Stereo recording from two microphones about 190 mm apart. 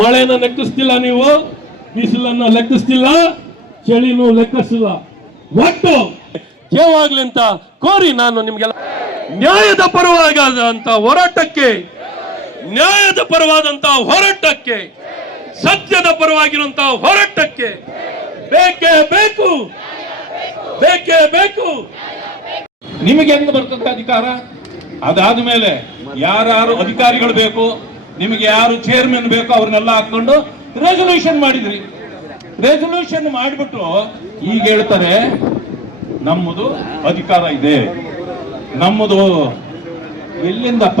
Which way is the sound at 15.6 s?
5° right (ahead or behind).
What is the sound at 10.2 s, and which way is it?
A man's voice, 20° left (ahead or behind).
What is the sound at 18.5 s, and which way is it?
Speech, 50° right (ahead or behind).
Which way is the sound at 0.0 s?
35° left (ahead or behind).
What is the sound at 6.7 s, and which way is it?
A man's voice, 25° right (ahead or behind).